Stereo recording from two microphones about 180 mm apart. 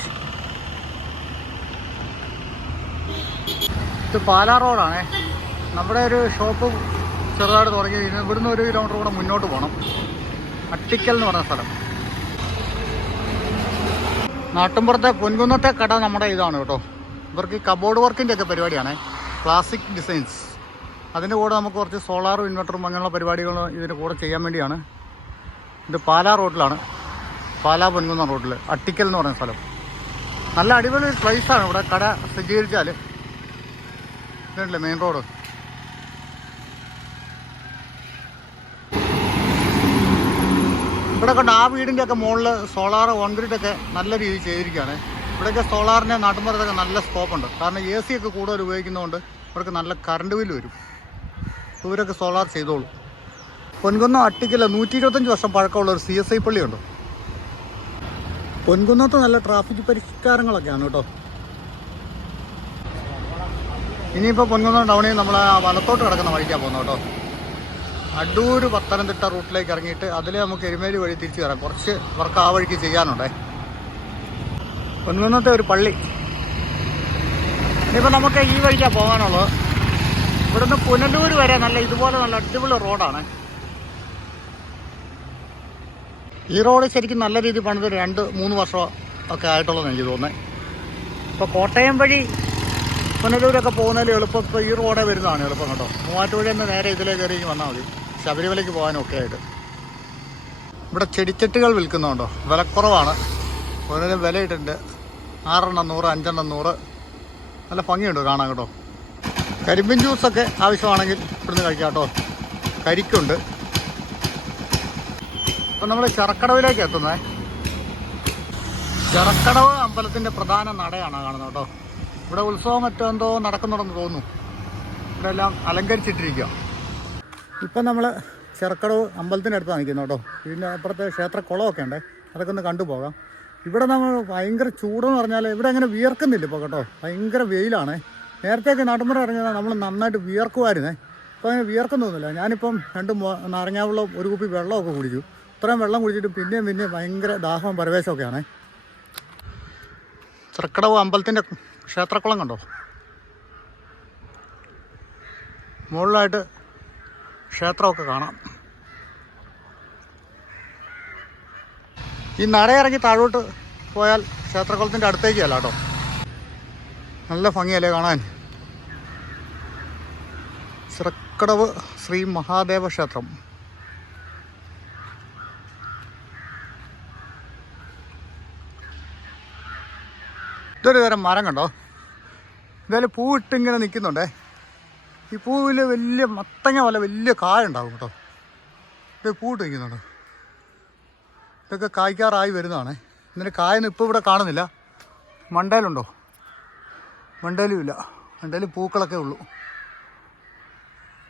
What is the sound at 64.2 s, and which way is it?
Speech, 10° right (ahead or behind).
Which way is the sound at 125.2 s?
10° right (ahead or behind).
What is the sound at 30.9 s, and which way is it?
Speech, 15° left (ahead or behind).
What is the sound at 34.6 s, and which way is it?
Speech, 5° right (ahead or behind).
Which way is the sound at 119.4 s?
5° right (ahead or behind).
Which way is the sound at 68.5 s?
5° right (ahead or behind).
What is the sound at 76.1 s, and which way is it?
Vehicle, 50° right (ahead or behind).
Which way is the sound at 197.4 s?
10° right (ahead or behind).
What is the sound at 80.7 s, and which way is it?
Speech, 10° right (ahead or behind).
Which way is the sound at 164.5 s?
5° right (ahead or behind).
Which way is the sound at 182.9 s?
10° right (ahead or behind).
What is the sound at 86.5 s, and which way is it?
Speech, 5° right (ahead or behind).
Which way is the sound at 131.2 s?
15° right (ahead or behind).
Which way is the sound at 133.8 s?
15° right (ahead or behind).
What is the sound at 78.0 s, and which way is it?
Speech, 10° right (ahead or behind).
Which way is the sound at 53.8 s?
5° right (ahead or behind).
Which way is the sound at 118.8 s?
20° left (ahead or behind).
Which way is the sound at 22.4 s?
10° right (ahead or behind).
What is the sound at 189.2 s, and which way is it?
A man's voice, 5° right (ahead or behind).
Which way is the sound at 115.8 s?
10° right (ahead or behind).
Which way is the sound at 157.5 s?
10° right (ahead or behind).